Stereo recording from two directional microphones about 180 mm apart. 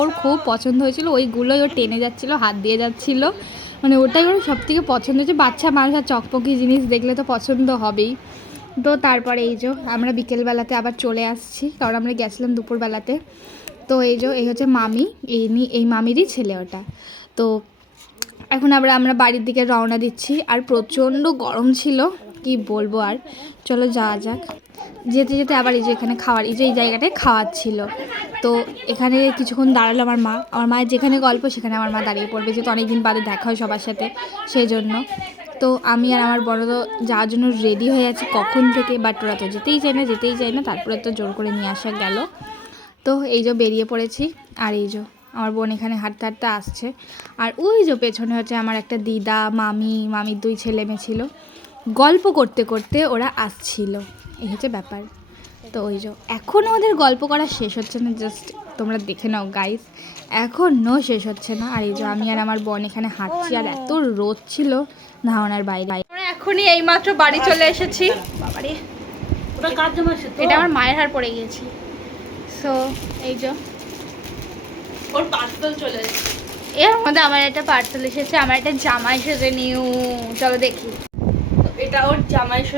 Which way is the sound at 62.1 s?
15° left (ahead or behind).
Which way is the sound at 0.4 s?
25° left (ahead or behind).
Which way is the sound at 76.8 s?
5° right (ahead or behind).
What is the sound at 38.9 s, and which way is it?
A woman's voice, 25° left (ahead or behind).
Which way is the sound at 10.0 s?
20° left (ahead or behind).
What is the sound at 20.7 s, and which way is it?
A woman's voice, 20° left (ahead or behind).